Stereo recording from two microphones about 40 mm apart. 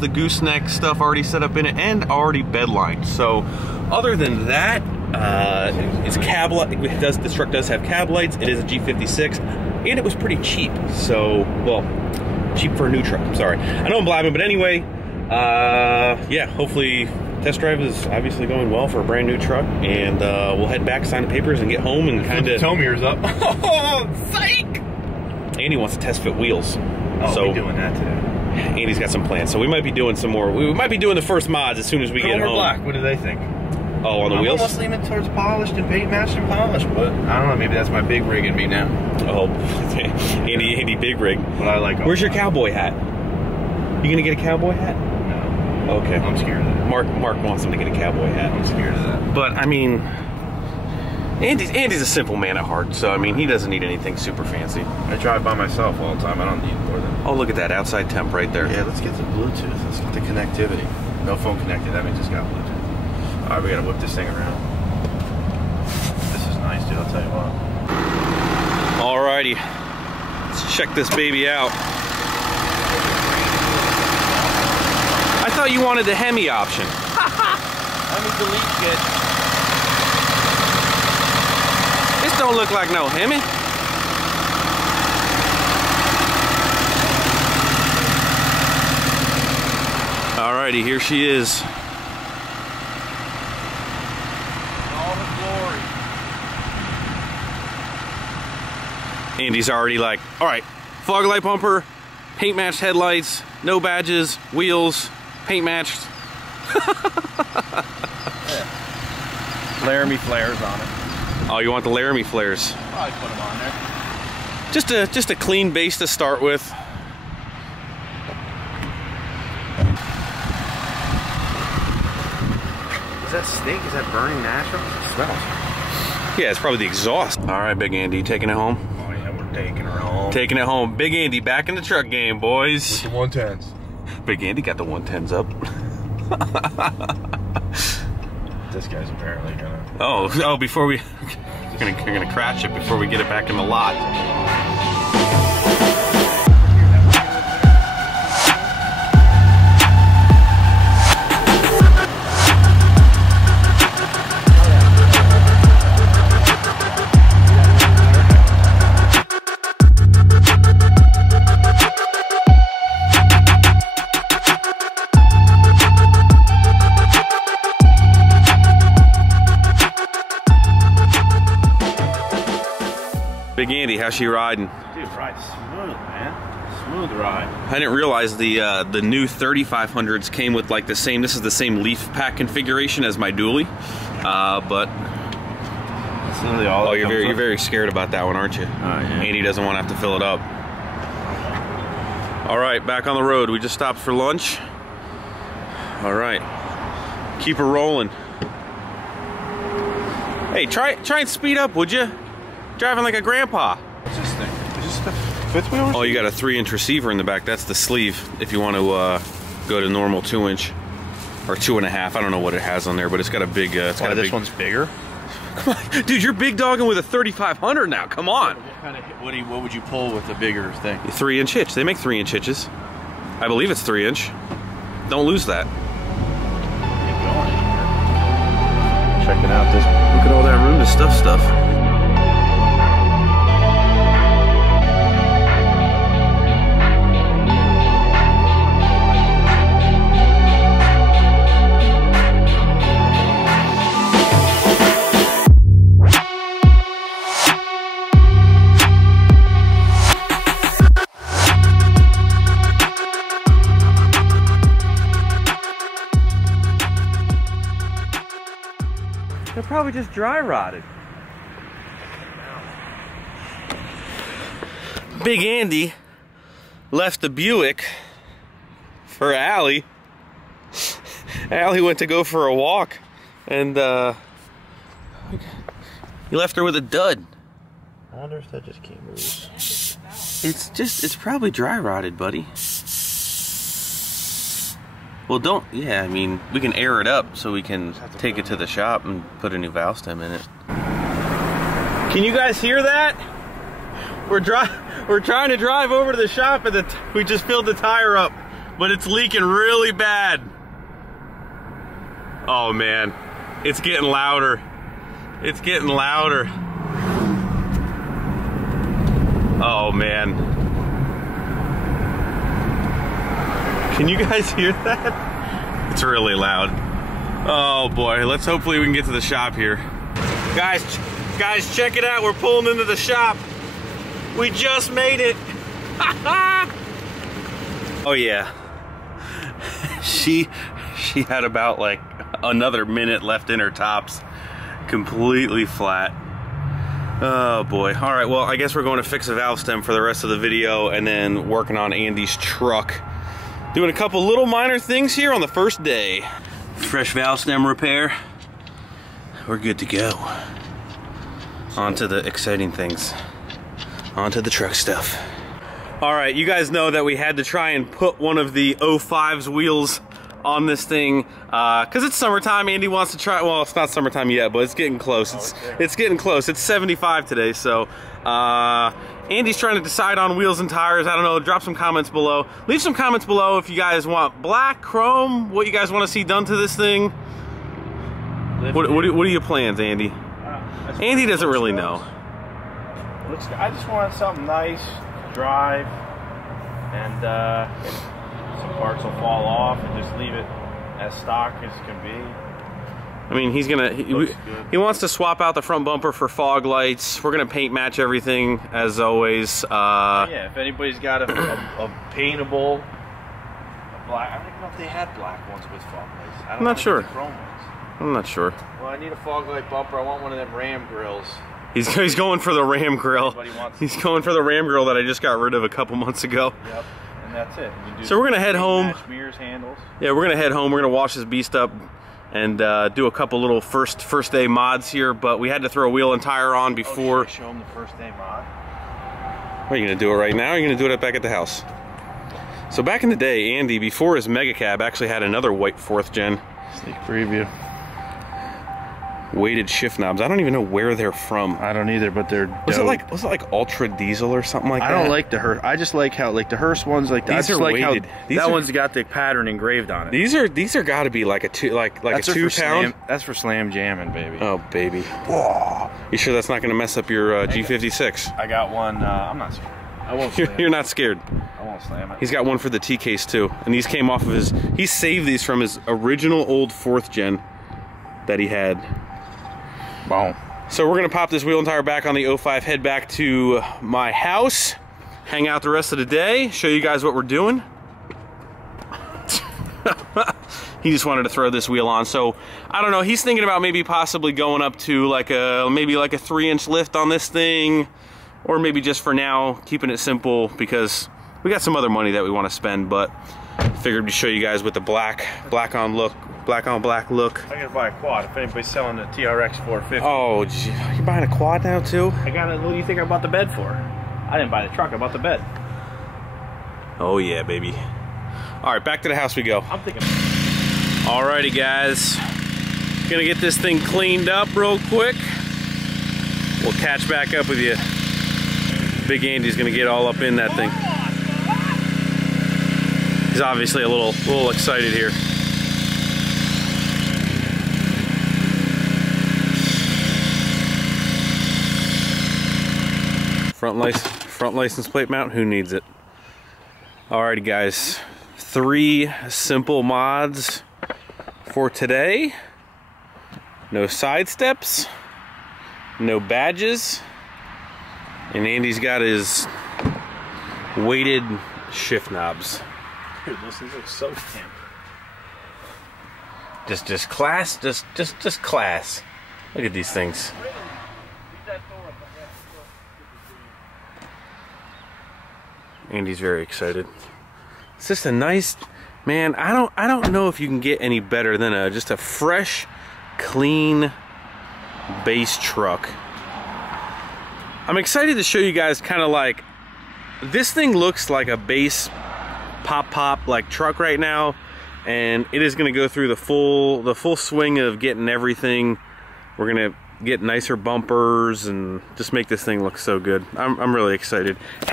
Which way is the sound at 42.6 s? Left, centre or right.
Centre.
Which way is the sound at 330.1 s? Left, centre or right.
Centre.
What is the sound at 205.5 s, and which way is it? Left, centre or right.
Speech, centre.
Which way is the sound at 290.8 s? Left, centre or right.
Centre.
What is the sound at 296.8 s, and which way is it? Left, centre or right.
Speech, right.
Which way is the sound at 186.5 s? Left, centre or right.
Centre.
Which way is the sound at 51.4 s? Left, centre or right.
Centre.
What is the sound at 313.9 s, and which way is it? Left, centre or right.
Speech, centre.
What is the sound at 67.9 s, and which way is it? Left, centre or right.
Vehicle, right.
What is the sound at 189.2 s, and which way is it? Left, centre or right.
Speech, centre.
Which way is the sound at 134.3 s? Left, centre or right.
Centre.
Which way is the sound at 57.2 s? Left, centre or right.
Centre.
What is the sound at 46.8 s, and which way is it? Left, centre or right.
Speech, centre.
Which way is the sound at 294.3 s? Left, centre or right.
Centre.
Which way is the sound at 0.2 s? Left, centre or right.
Right.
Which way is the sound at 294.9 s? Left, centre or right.
Right.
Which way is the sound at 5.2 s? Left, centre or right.
Centre.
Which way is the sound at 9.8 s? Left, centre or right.
Right.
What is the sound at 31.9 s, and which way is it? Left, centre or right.
Speech, centre.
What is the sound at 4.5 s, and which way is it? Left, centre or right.
Speech, right.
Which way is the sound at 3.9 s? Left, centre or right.
Right.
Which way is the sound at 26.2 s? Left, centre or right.
Centre.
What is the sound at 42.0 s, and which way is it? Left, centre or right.
Speech, centre.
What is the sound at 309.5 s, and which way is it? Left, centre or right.
Speech, centre.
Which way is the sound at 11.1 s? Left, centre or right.
Centre.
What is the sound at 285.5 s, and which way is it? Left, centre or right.
Speech, centre.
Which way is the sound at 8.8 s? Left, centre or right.
Centre.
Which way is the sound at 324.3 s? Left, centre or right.
Centre.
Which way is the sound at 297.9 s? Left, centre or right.
Centre.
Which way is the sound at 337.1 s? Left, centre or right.
Centre.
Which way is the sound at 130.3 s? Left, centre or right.
Centre.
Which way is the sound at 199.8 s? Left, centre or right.
Right.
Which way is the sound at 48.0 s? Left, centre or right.
Centre.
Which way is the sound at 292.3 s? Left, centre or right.
Centre.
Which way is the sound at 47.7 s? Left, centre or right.
Centre.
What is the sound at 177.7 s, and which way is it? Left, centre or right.
Speech, centre.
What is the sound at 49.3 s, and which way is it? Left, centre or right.
Speech, right.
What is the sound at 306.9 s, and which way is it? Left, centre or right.
Vehicle, right.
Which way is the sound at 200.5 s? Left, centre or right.
Centre.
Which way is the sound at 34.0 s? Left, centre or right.
Centre.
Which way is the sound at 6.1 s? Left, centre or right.
Right.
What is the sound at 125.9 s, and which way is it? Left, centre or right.
Vehicle, centre.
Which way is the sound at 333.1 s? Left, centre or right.
Centre.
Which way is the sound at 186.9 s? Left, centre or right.
Centre.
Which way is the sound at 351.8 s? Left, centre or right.
Centre.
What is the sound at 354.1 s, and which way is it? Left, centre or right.
Speech, centre.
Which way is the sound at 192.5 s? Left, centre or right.
Centre.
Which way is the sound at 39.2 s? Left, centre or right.
Centre.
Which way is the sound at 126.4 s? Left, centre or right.
Centre.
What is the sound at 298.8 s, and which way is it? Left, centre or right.
Speech, centre.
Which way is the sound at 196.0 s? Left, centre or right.
Centre.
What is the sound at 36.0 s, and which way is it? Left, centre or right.
Speech, left.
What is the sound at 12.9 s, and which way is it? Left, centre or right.
Speech, centre.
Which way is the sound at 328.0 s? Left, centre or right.
Centre.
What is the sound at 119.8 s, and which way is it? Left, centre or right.
Vehicle, centre.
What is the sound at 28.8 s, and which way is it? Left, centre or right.
Speech, centre.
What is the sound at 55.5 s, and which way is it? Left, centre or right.
Speech, centre.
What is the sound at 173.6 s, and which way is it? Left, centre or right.
Speech, centre.